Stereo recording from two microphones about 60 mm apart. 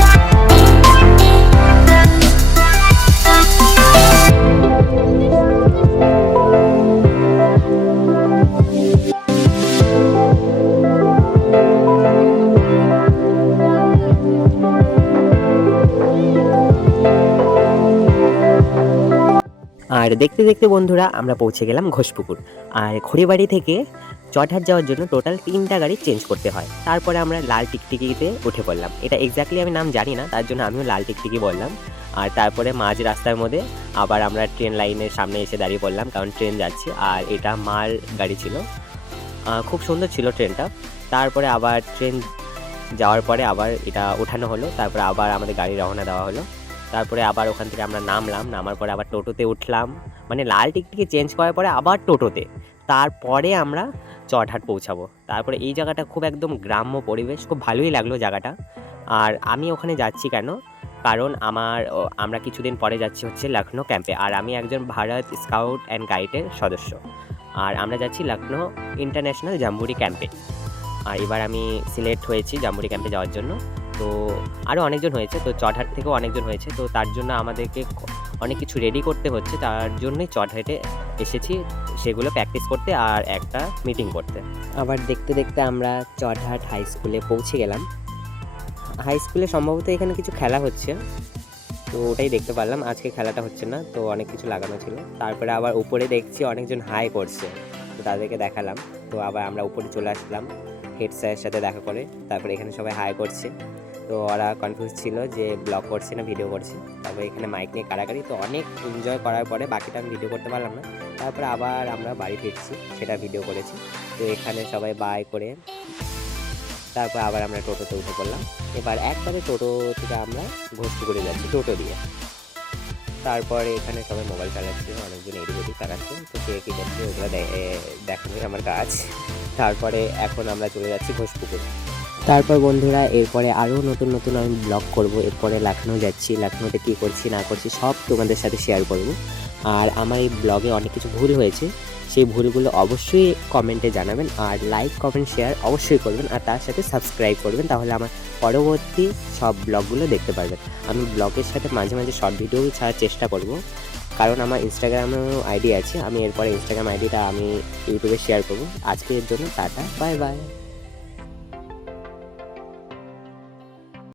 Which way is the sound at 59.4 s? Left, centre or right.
Left.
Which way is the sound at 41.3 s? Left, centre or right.
Left.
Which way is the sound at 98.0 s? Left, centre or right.
Left.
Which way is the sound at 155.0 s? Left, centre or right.
Left.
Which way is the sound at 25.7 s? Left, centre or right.
Left.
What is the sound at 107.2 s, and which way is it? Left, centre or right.
Speech, left.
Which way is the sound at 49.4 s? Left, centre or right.
Left.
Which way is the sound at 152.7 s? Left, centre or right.
Left.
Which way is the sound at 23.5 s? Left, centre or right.
Left.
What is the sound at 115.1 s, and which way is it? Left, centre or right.
Speech, left.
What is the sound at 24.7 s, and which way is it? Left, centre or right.
Speech, left.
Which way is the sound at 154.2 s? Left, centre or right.
Left.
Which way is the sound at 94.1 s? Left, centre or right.
Left.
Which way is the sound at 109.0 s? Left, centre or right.
Left.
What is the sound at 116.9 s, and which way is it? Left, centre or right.
Speech, left.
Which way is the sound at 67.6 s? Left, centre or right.
Left.